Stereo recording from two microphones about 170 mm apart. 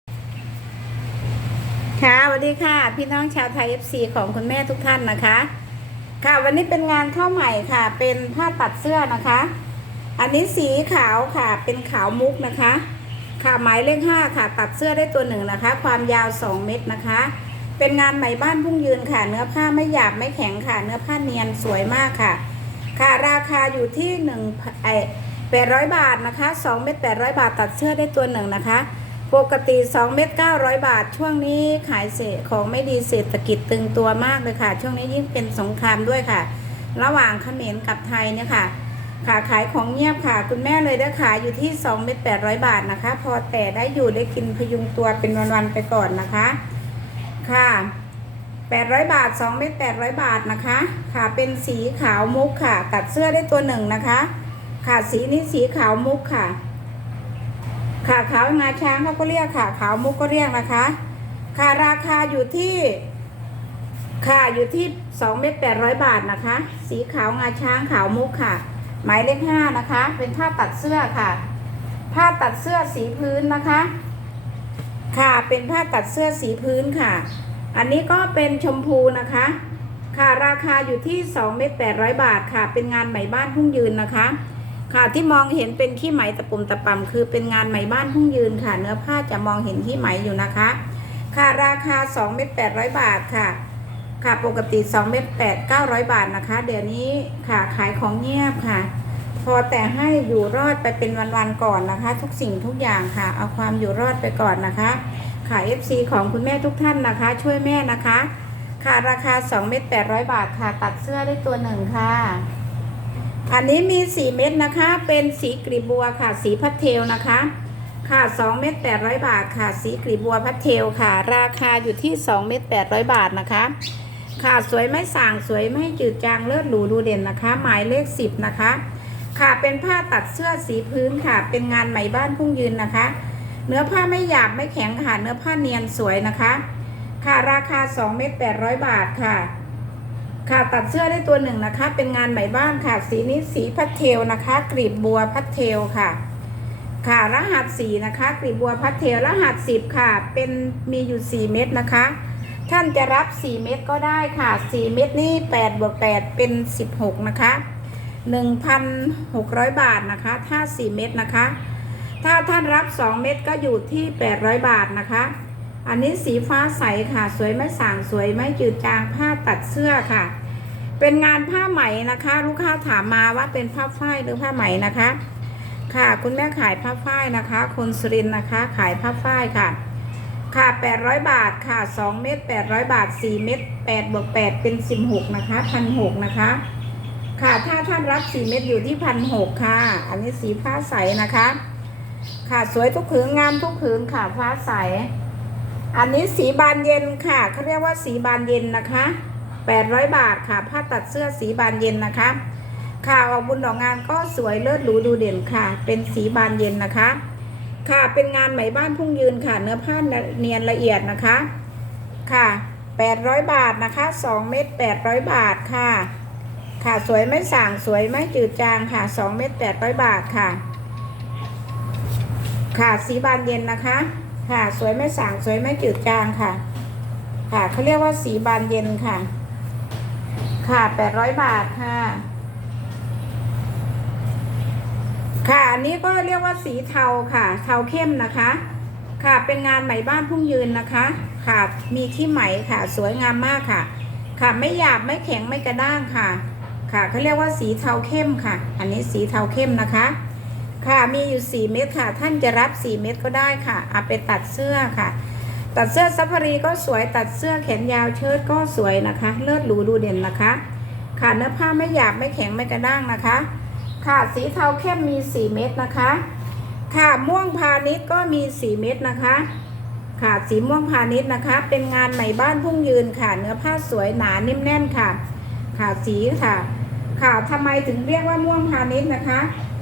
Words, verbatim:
ค่ะสวัสดีค่ะพี่น้องชาวไทย เอฟ ซี ของคุณแม่ทุกท่านนะคะค่ะวันนี้เป็นงานเข้าใหม่ค่ะเป็นผ้าตัดเสื้อนะคะอันนี้สีขาวค่ะเป็นขาวมุกนะคะค่ะหมายเลขห้าค่ะตัดเสื้อได้ตัวหนึ่งนะคะความยาวสองเมตรนะคะเป็นงานไหมบ้านพุ่งยืนค่ะเนื้อผ้าไม่หยาบไม่แข็งค่ะเนื้อผ้าเนียนสวยมากค่ะค่ะราคาอยู่ที่หนึ่งไอแปดร้อยบาทนะคะสองเมตรแปดร้อยบาทตัดเสื้อได้ตัวหนึ่งนะคะปกติสองเมตรเก้าร้อยบาทช่วงนี้ขายเศษของไม่ดีเศรษฐกิจตึงตัวมากเลยค่ะช่วงนี้ยิ่งเป็นสงครามด้วยค่ะระหว่างเขมรกับไทยเนี่ยค่ะค่ะขายของเงียบค่ะคุณแม่เลยได้ขายอยู่ที่สองเมตรแปดร้อยบาทนะคะพอแต่ได้อยู่ได้กินพยุงตัวเป็นวันๆไปก่อนนะคะค่ะแปดร้อยบาทสองเมตรแปดร้อยบาทนะคะค่ะเป็นสีขาวมุกค่ะตัดเสื้อได้ตัวหนึ่งนะคะค่ะสีนี้สีขาวมุกค่ะค่ะขาวงาช้างเขาก็เรียกค่ะขาวมุกก็เรียกนะคะค่ะราคาอยู่ที่ค่ะอยู่ที่สองเมตรแปดร้อยบาทนะคะสีขาวงาช้างขาวมุกค่ะหมายเลขห้านะคะเป็นผ้าตัดเสื้อค่ะผ้าตัดเสื้อสีพื้นนะคะค่ะเป็นผ้าตัดเสื้อสีพื้นค่ะอันนี้ก็เป็นชมพูนะคะค่ะราคาอยู่ที่สองเมตรแปดร้อยบาทค่ะเป็นงานไหมบ้านพุ่งยืนนะคะค่ะที่มองเห็นเป็นขี้ไหมตะปุ่มตะป่ำคือเป็นงานไหมบ้านพุ่งยืนค่ะเนื้อผ้าจะมองเห็นขี้ไหมอยู่นะคะค่ะราคาสองเมตรแปดร้อยบาทค่ะค่ะปกติสองเมตรแปดเก้าร้อยบาทนะคะเดี๋ยวนี้ค่ะขายของเงียบค่ะพอแต่ให้อยู่รอดไปเป็นวันๆก่อนนะคะทุกสิ่งทุกอย่างค่ะเอาความอยู่รอดไปก่อนนะคะขาย เอฟ ซี ของคุณแม่ทุกท่านนะคะช่วยแม่นะคะค่ะราคาสองเมตรแปดร้อยบาทค่ะตัดเสื้อได้ตัวหนึ่งค่ะอันนี้มีสี่เม็ดนะคะเป็นสีกลีบบัวค่ะสีพัดเทลนะคะค่ะสองเมตรแปดร้อยบาทค่ะสีกลีบบัวพัดเทลค่ะราคาอยู่ที่สองเมตรแปดร้อยบาทนะคะค่ะสวยไม่ส่างสวยไม่จืดจางเลิศหรูดูเด่นนะคะหมายเลขสิบนะคะค่ะเป็นผ้าตัดเสื้อสีพื้นค่ะเป็นงานไหมบ้านพุ่งยืนนะคะเนื้อผ้าไม่หยาบไม่แข็งค่ะเนื้อผ้าเนียนสวยนะคะค่ะราคาสองเมตรแปดร้อยบาทค่ะค่ะตัดเสื้อได้ตัวหนึ่งนะคะเป็นงานไหมบ้านค่ะสีนี้สีพัดเทลนะคะกลีบบัวพัดเทลค่ะค่ะรหัสสีนะคะกลีบบัวพัดเทลรหัสสิบค่ะเป็นมีอยู่สี่เม็ดนะคะท่านจะรับสี่เม็ดก็ได้ค่ะสี่เม็ดนี่แปดบวกแปดเป็นสิบหกนะคะหนึ่งพันหกร้อยบาทนะคะถ้าสี่เม็ดนะคะถ้าท่านรับสองเม็ดก็อยู่ที่แปดร้อยบาทนะคะอันนี้สีฟ้าใสค่ะสวยไม่ส่างสวยไม่จืดจางผ้าตัดเสื้อค่ะเป็นงานผ้าไหมนะคะลูกค้าถามมาว่าเป็นผ้าฝ้ายหรือผ้าไหมนะคะค่ะคุณแม่ขายผ้าฝ้ายนะคะคนสุรินทร์นะคะขายผ้าฝ้ายค่ะค่ะแปดร้อยบาทค่ะสองเม็ดแปดร้อยบาทสี่เม็ดแปดบวกแปดเป็นสิบหกนะคะพันหกนะคะค่ะถ้าท่านรับสี่เม็ดอยู่ที่พันหกค่ะอันนี้สีฟ้าใสนะคะค่ะสวยทุกผืนงามทุกผืนค่ะฟ้าใสอันนี้สีบานเย็นค่ะเขาเรียกว่าสีบานเย็นนะคะแปดร้อยบาทค่ะผ้าตัดเสื้อสีบานเย็นนะคะค่ะออกบุญดอกงานก็สวยเลิศหรูดูเด่นค่ะเป็นสีบานเย็นนะคะค่ะเป็นงานไหมบ้านพุ่งยืนค่ะเนื้อผ้าเนียนละเอียดนะคะค่ะแปดร้อยบาทนะคะสองเมตรแปดร้อยบาทค่ะค่ะสวยไม่ส่างสวยไม่จืดจางค่ะสองเมตรแปดร้อยบาทค่ะค่ะสีบานเย็นนะคะค่ะสวยไม่ส่างสวยไม่จืดจางค่ะค่ะเขาเรียกว่าสีบานเย็นค่ะค่ะแปดร้อยบาทค่ะค่ะอันนี้ก็เรียกว่าสีเทาค่ะเทาเข้มนะคะค่ะเป็นงานไหมบ้านพุ่งยืนนะคะค่ะมีขี้ไหมค่ะสวยงามมากค่ะค่ะไม่หยาบไม่แข็งไม่กระด้างค่ะค่ะเขาเรียกว่าสีเทาเข้มค่ะอันนี้สีเทาเข้มนะคะค่ะมีอยู่สี่เม็ดค่ะท่านจะรับสี่เม็ดก็ได้ค่ะเอาไปตัดเสื้อค่ะตัดเสื้อซัฟฟารีก็สวยตัดเสื้อแขนยาวเชิ้ตก็สวยนะคะเลิศหรูดูเด่นนะคะค่ะเนื้อผ้าไม่หยาบไม่แข็งไม่กระด้างนะคะค่ะสีเทาเข้มมีสี่เม็ดนะคะค่ะม่วงพาณิชย์ก็มีสี่เม็ดนะคะค่ะสีม่วงพาณิชย์นะคะเป็นงานไหมบ้านพุ่งยืนค่ะเนื้อผ้าสวยหนานิ่มแน่นค่ะค่ะสีค่ะค่ะทำไมถึงเรียกว่าม่วงพาณิชย์นะคะ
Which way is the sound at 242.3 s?
20° left (ahead or behind).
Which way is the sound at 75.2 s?
15° left (ahead or behind).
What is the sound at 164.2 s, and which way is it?
A woman's voice, 25° left (ahead or behind).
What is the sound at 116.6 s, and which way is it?
A woman's voice, 30° left (ahead or behind).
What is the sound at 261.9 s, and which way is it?
A woman's voice, 20° left (ahead or behind).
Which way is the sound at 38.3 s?
20° left (ahead or behind).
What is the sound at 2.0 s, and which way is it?
A woman's voice, 15° left (ahead or behind).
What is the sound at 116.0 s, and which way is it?
A woman's voice, 30° left (ahead or behind).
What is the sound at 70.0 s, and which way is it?
A woman's voice, 10° left (ahead or behind).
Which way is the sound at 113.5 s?
20° left (ahead or behind).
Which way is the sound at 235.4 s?
20° left (ahead or behind).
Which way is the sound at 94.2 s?
20° left (ahead or behind).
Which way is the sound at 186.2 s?
20° left (ahead or behind).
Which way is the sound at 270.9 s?
20° left (ahead or behind).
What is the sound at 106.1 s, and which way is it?
A woman's voice, 25° left (ahead or behind).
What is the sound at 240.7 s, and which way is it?
A woman's voice, 30° left (ahead or behind).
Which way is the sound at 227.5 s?
10° left (ahead or behind).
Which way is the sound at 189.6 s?
25° left (ahead or behind).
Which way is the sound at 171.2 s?
30° left (ahead or behind).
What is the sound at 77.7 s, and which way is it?
A woman's voice, 25° left (ahead or behind).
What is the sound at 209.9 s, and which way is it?
A woman's voice, 30° left (ahead or behind).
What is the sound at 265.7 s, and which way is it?
A child's voice, 15° left (ahead or behind).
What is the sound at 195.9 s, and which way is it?
A woman's voice, 15° left (ahead or behind).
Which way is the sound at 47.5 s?
20° left (ahead or behind).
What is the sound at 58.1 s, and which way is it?
A woman's voice, 20° left (ahead or behind).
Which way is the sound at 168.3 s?
20° left (ahead or behind).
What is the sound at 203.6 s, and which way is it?
A woman's voice, 20° left (ahead or behind).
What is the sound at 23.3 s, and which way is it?
A woman's voice, 20° left (ahead or behind).